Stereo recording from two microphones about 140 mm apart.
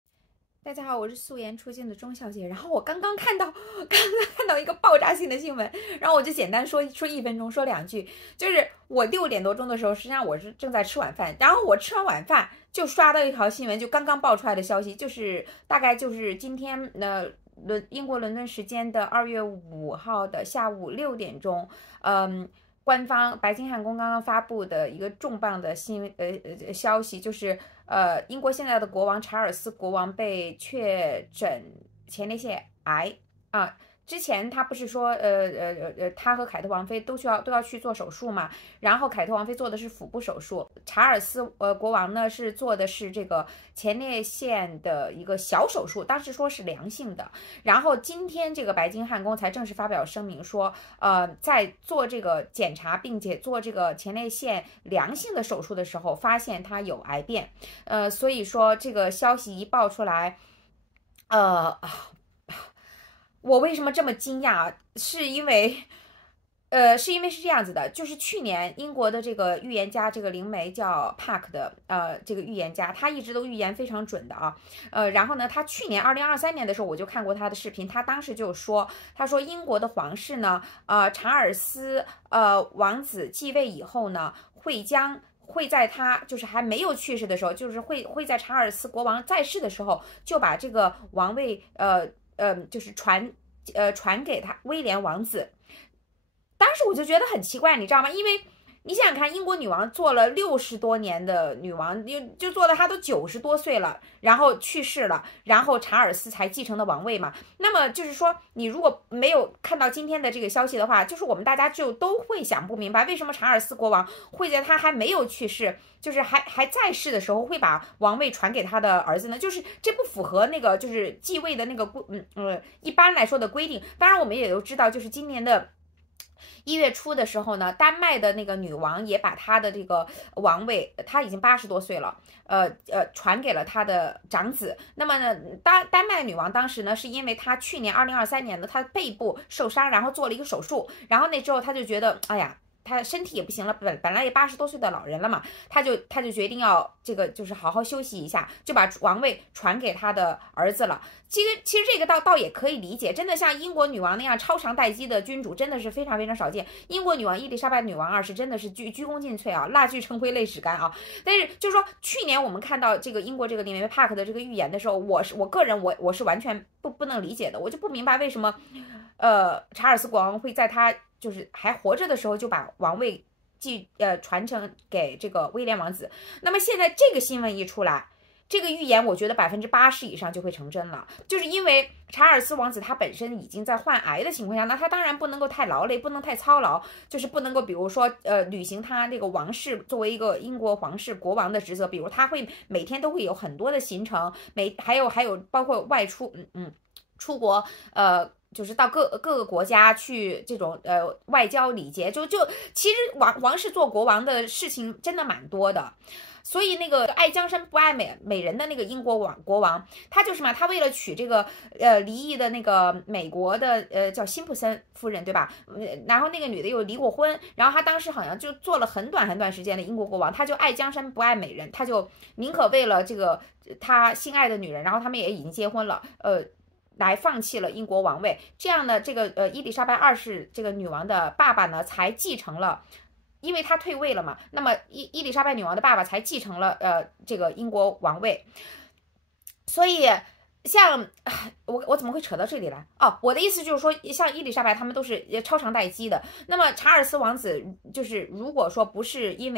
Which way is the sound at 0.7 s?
30° left (ahead or behind).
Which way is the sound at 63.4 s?
30° left (ahead or behind).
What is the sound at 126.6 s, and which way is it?
A woman's voice, 35° left (ahead or behind).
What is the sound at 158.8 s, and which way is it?
Speech, 40° left (ahead or behind).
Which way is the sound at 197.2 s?
30° left (ahead or behind).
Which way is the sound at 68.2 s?
30° left (ahead or behind).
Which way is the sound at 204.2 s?
30° left (ahead or behind).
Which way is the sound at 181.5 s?
35° left (ahead or behind).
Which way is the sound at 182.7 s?
30° left (ahead or behind).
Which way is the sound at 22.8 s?
35° left (ahead or behind).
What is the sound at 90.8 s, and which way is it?
A woman's voice, 30° left (ahead or behind).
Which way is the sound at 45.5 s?
30° left (ahead or behind).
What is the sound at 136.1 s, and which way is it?
Speech, 35° left (ahead or behind).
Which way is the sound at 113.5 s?
30° left (ahead or behind).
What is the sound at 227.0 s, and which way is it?
A woman's voice, 35° left (ahead or behind).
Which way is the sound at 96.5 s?
30° left (ahead or behind).